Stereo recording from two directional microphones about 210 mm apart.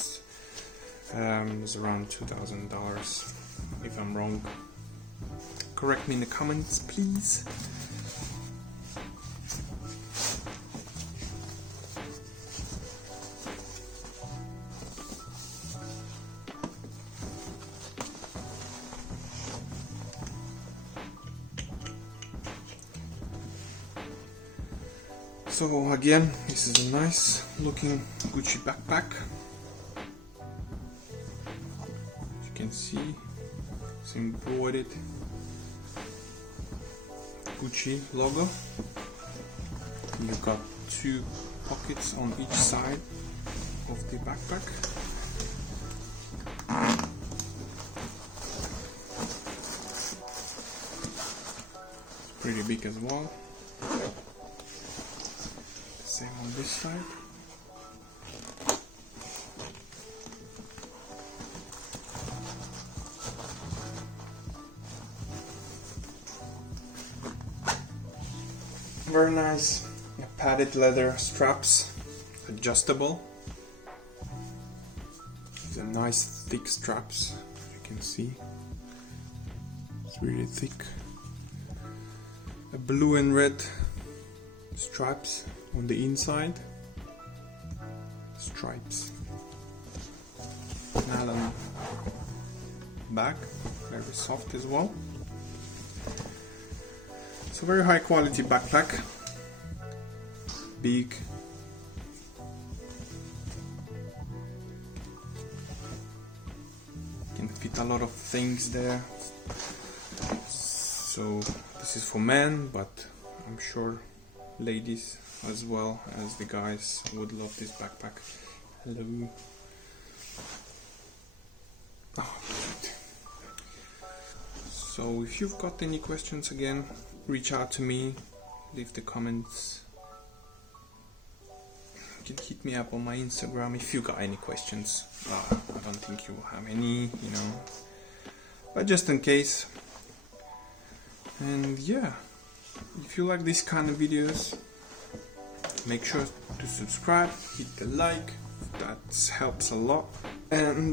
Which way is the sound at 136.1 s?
55° left (ahead or behind).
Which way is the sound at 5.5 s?
50° left (ahead or behind).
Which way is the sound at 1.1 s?
50° left (ahead or behind).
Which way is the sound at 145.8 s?
60° left (ahead or behind).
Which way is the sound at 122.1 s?
30° left (ahead or behind).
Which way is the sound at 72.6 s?
50° left (ahead or behind).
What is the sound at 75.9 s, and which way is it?
Speech, 50° left (ahead or behind).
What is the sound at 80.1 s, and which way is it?
Speech, 45° left (ahead or behind).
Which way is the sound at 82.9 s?
55° left (ahead or behind).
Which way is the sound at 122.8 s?
45° left (ahead or behind).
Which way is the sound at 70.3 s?
45° left (ahead or behind).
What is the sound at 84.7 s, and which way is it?
Speech, 50° left (ahead or behind).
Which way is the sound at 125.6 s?
60° left (ahead or behind).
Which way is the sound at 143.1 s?
60° left (ahead or behind).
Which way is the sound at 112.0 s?
55° left (ahead or behind).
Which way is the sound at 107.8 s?
55° left (ahead or behind).